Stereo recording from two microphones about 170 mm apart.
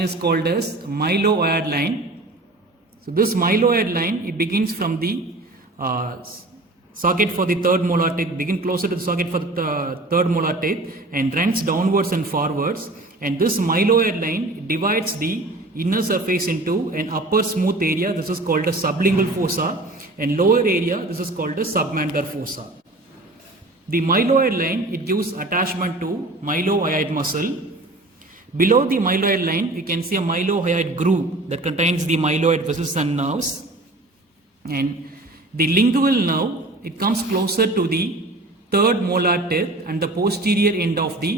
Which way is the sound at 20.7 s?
60° right (ahead or behind).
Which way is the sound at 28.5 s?
55° right (ahead or behind).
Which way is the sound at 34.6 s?
65° right (ahead or behind).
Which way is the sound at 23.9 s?
60° right (ahead or behind).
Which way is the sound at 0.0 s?
70° right (ahead or behind).